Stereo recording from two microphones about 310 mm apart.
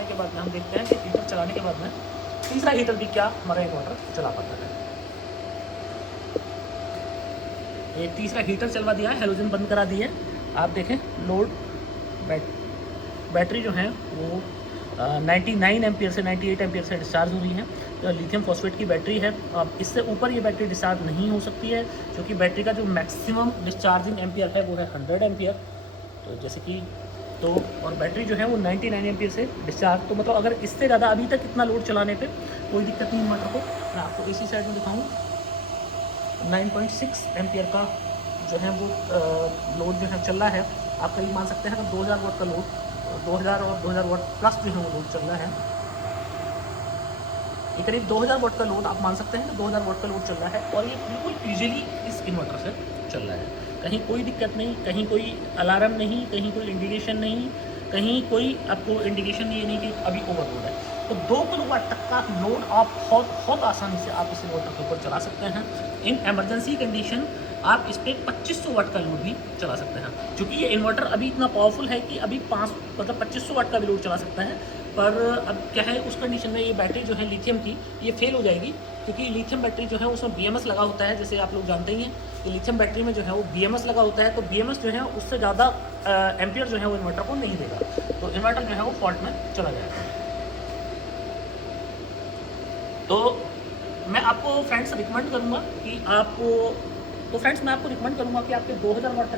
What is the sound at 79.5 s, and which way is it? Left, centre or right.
Speech, centre.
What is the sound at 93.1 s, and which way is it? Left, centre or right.
A woman's voice, centre.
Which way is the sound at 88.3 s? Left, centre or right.
Centre.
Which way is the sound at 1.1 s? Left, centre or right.
Centre.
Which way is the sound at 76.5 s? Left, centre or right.
Centre.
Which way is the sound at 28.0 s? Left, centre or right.
Centre.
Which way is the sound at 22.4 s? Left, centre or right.
Centre.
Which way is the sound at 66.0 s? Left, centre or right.
Centre.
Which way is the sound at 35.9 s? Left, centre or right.
Right.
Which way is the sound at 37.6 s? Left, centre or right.
Right.